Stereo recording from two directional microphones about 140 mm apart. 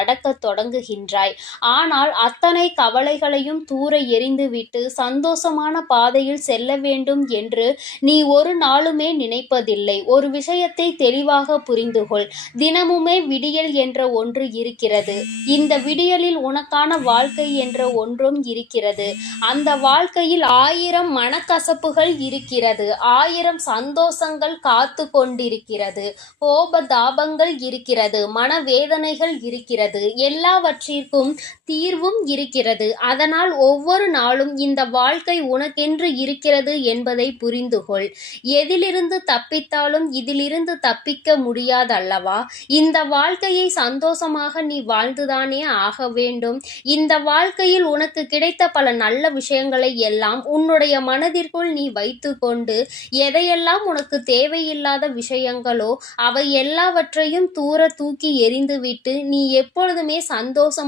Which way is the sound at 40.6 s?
25° left (ahead or behind).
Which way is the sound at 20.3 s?
35° left (ahead or behind).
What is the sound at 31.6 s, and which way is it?
A woman's voice, 25° left (ahead or behind).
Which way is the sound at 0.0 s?
30° left (ahead or behind).